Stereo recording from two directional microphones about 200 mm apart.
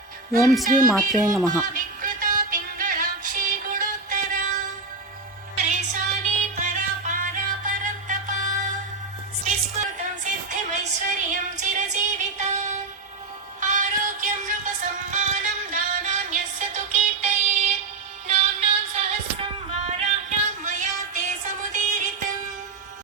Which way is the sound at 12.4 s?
35° right (ahead or behind).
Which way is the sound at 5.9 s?
40° right (ahead or behind).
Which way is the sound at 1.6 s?
40° right (ahead or behind).